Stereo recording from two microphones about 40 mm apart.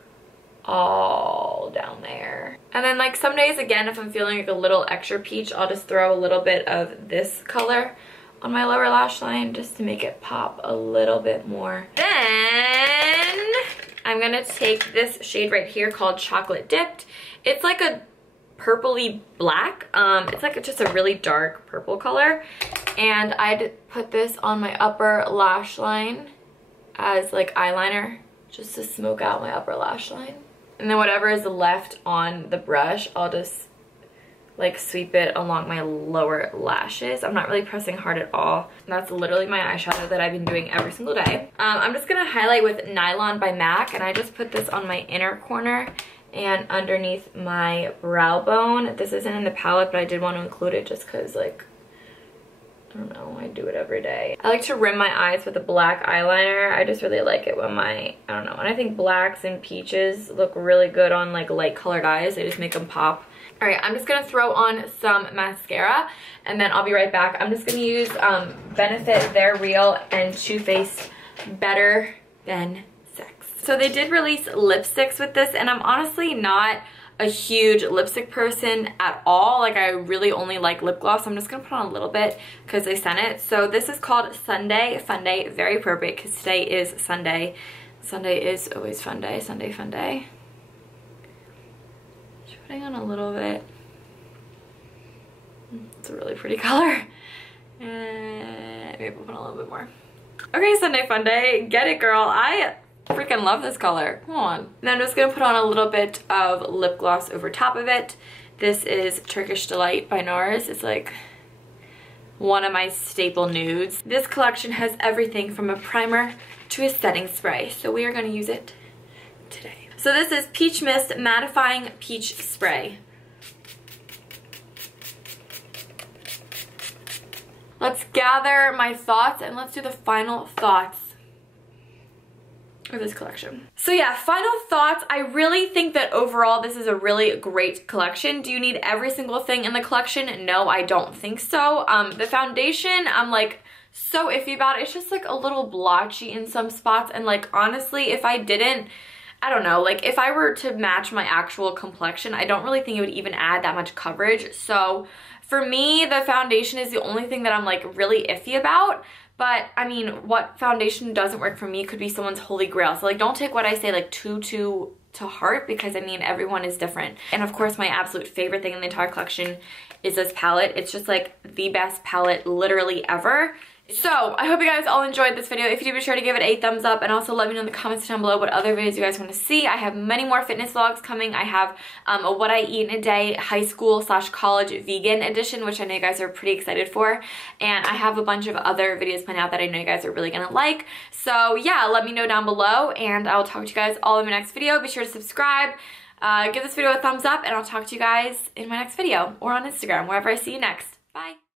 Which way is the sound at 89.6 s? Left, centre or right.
Centre.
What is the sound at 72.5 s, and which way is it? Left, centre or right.
A woman's voice, centre.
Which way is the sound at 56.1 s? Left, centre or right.
Centre.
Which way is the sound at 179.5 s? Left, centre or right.
Centre.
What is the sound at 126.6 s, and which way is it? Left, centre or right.
Rub, left.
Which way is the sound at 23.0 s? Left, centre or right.
Centre.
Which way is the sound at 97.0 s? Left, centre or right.
Centre.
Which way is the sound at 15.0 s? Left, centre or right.
Centre.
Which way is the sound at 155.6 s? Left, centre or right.
Centre.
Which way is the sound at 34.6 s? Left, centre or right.
Centre.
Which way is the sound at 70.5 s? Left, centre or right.
Left.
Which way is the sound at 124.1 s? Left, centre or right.
Left.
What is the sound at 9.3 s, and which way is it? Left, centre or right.
Speech, centre.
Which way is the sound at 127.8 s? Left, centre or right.
Left.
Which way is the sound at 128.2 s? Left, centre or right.
Centre.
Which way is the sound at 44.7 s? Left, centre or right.
Centre.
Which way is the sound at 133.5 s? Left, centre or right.
Centre.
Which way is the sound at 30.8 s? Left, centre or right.
Centre.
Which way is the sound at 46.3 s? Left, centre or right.
Centre.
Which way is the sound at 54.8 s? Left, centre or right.
Centre.